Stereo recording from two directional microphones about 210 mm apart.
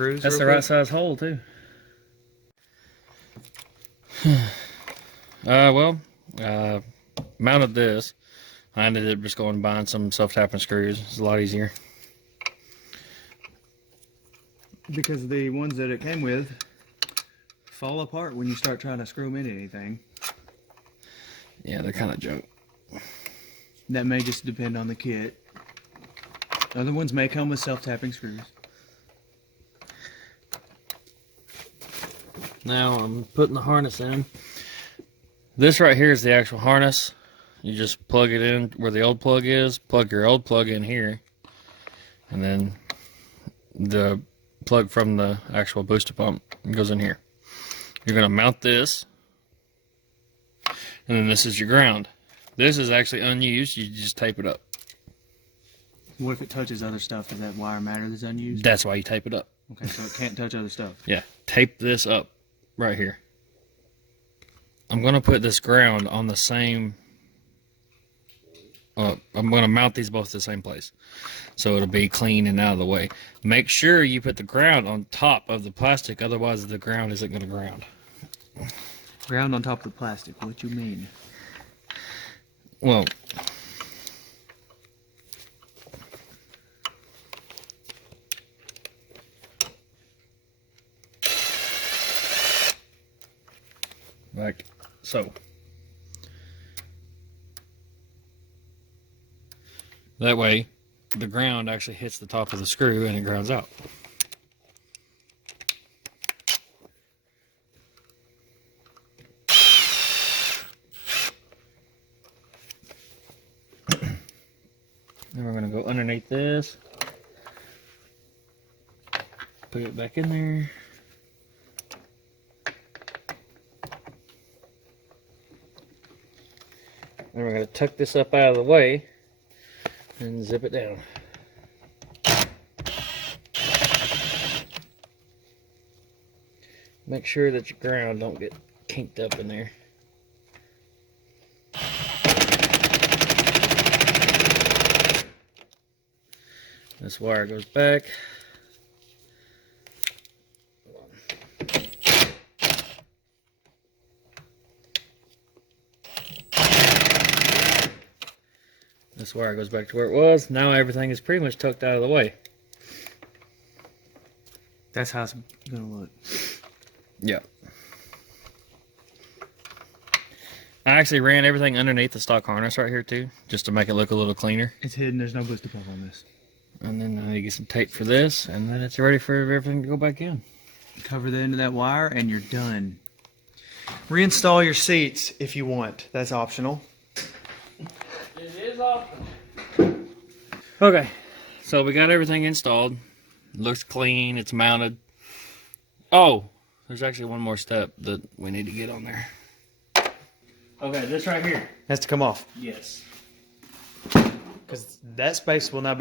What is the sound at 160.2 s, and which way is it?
Speech, 55° right (ahead or behind).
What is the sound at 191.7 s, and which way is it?
Speech, 55° right (ahead or behind).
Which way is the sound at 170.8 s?
60° right (ahead or behind).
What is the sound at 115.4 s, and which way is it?
Speech, 40° right (ahead or behind).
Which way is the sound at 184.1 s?
Centre (ahead or behind).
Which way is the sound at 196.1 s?
35° right (ahead or behind).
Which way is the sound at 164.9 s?
10° right (ahead or behind).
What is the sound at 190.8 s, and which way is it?
Speech, 15° right (ahead or behind).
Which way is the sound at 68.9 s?
50° right (ahead or behind).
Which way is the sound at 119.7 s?
60° right (ahead or behind).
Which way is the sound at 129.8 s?
50° right (ahead or behind).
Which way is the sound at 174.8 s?
30° left (ahead or behind).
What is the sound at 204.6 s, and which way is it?
Speech, 20° right (ahead or behind).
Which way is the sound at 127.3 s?
40° right (ahead or behind).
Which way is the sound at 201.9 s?
20° right (ahead or behind).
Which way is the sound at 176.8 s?
60° right (ahead or behind).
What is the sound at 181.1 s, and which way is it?
Speech, 20° left (ahead or behind).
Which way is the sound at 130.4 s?
45° right (ahead or behind).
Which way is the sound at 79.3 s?
20° left (ahead or behind).